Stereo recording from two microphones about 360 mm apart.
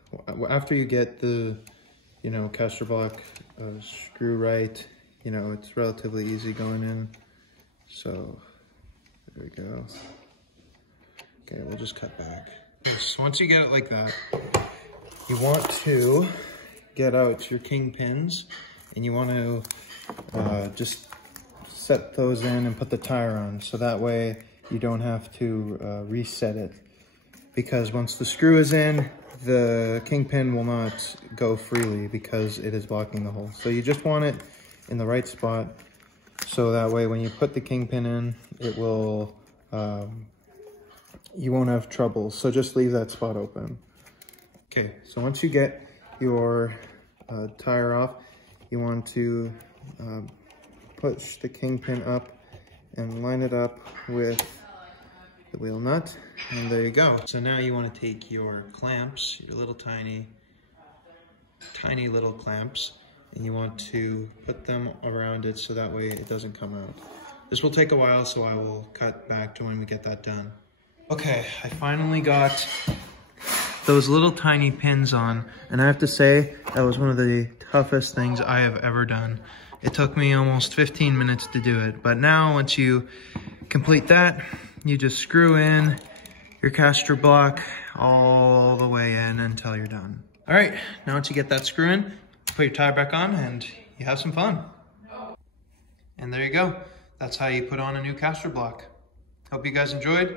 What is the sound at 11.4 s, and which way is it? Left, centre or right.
Speech, centre.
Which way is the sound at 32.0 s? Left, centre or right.
Centre.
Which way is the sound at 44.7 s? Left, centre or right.
Centre.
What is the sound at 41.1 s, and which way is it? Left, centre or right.
Speech, centre.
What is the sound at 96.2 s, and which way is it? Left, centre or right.
Speech, centre.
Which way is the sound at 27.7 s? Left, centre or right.
Centre.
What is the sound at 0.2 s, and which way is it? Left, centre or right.
Speech, centre.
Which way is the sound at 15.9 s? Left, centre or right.
Centre.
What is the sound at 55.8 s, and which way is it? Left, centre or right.
Speech, centre.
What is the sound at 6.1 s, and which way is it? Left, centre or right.
Speech, left.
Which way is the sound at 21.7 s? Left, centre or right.
Centre.